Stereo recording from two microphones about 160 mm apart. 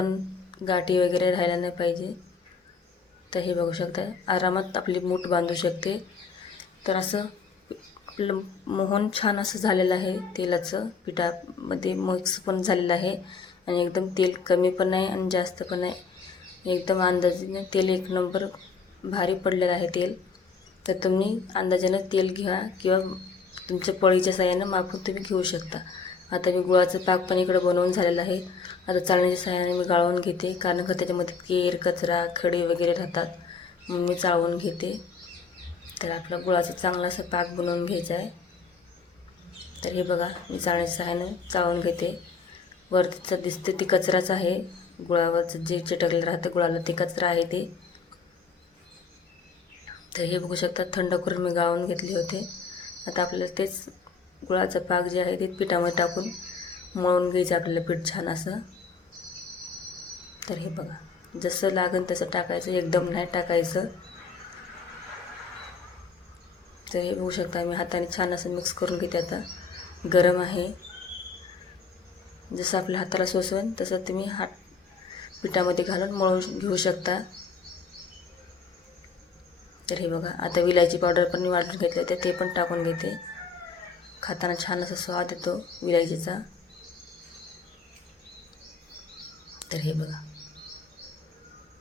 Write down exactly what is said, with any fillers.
गाठी वगैरे राहायला नाही पाहिजे. तर हे बघू शकता आरामात आपली मूठ बांधू शकते. तर असं आपलं मोहन छान असं झालेलं आहे. तेलाचं पिठामध्ये मिक्स पण झालेलं आहे आणि एकदम तेल कमी पण नाही आणि जास्त पण नाही, एकदम अंदाजाने तेल एक नंबर भारी पडलेलं आहे तेल. तर तुम्ही अंदाजानं तेल घ्या किंवा तुमच्या पळीच्या साह्यानं मापून तुम्ही घेऊ शकता. आता मी गुळाचं पाक पण इकडं बनवून झालेलं आहे. आता चाळणीच्या साह्याने मी गाळून घेते, कारण का त्याच्यामध्ये केर कचरा खडे वगैरे राहतात, म्हणून मी चाळवून घेते. तर आपला गुळाचा चांगला असा पाक बनवून घ्यायचा आहे. तर हे बघा मी चाळणीच्या साह्याने चाळवून घेते. वरतीचा दिसते ती कचराच आहे, गुळावरचं जे चिटकलेलं राहतं गुळाला ते कचरा आहे ते. तर हे बघू शकता थंड करून मी गाळून घेतले होते. आता आपल्याला तेच गुळाचा पाक जे आहे ते पिठामध्ये टाकून मळून घ्यायचं आपल्याला पीठ छान असं. तर हे बघा जसं लागेल तसं टाकायचं, एकदम नाही टाकायचं. तर हे बघू शकता मी हाताने छान असं मिक्स करून घेते. आता गरम आहे, जसं आपल्या हाताला सोसवेल तसं तुम्ही हात पिठामध्ये घालून मळून घेऊ शकता. तर हे बघा आता विलायची पावडर पण मी वाटून घेतले होते, ते पण टाकून घेते. खाताना छान असा स्वाद येतो विलायचीचा. तर हे बघा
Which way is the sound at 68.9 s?
30° left (ahead or behind).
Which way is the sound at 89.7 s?
30° left (ahead or behind).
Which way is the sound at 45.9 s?
30° left (ahead or behind).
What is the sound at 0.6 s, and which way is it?
A woman's voice, 30° left (ahead or behind).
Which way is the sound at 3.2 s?
30° left (ahead or behind).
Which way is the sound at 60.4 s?
30° left (ahead or behind).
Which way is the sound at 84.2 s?
30° left (ahead or behind).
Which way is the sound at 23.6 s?
35° left (ahead or behind).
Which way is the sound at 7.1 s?
35° left (ahead or behind).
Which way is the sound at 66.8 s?
30° left (ahead or behind).